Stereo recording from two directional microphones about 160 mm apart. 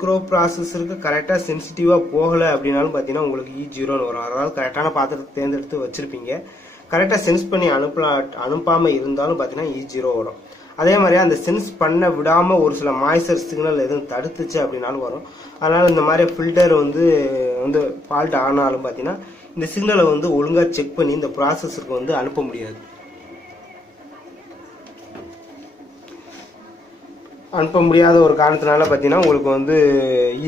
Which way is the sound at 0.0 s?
20° left (ahead or behind).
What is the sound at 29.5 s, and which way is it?
A man's voice, 10° left (ahead or behind).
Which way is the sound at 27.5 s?
30° left (ahead or behind).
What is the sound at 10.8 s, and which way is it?
Speech, 20° left (ahead or behind).